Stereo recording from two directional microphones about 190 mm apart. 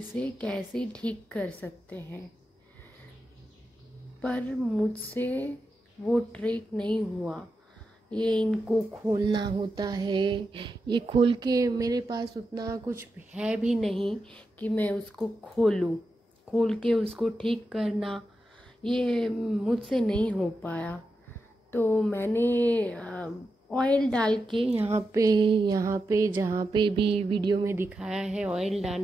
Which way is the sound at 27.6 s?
10° right (ahead or behind).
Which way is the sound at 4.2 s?
5° left (ahead or behind).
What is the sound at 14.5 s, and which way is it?
A woman's voice, 10° left (ahead or behind).